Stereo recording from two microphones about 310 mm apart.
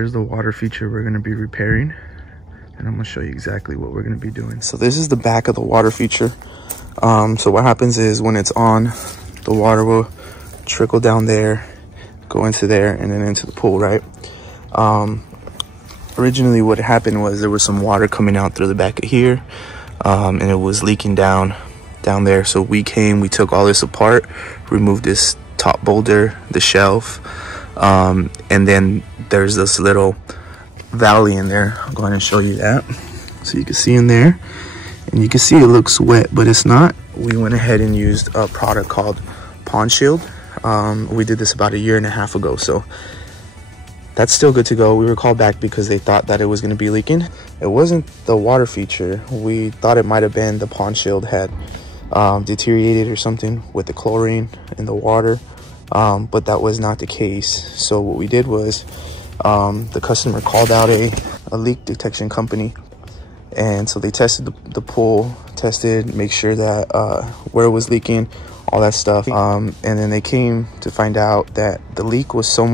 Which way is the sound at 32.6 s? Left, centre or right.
Left.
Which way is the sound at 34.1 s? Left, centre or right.
Centre.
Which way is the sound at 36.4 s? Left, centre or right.
Centre.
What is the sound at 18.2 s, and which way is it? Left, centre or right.
Speech, centre.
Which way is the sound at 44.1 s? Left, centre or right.
Centre.